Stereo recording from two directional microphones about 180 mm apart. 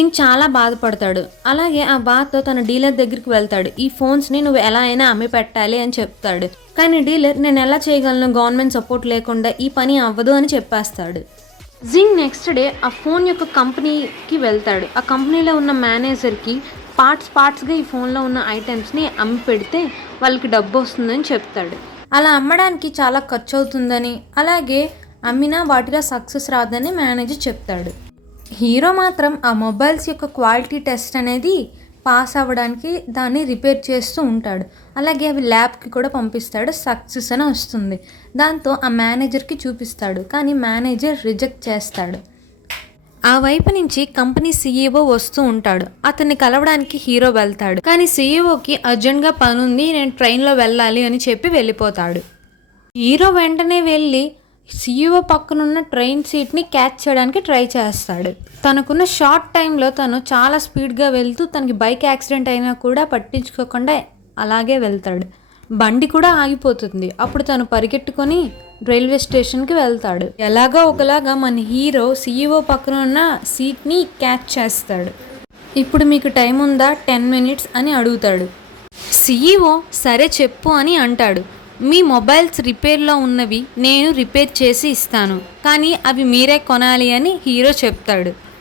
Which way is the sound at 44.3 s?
50° left (ahead or behind).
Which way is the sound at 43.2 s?
50° left (ahead or behind).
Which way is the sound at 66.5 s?
30° left (ahead or behind).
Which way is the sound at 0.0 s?
30° left (ahead or behind).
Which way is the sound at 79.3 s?
55° left (ahead or behind).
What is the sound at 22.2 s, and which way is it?
A woman's voice, 25° left (ahead or behind).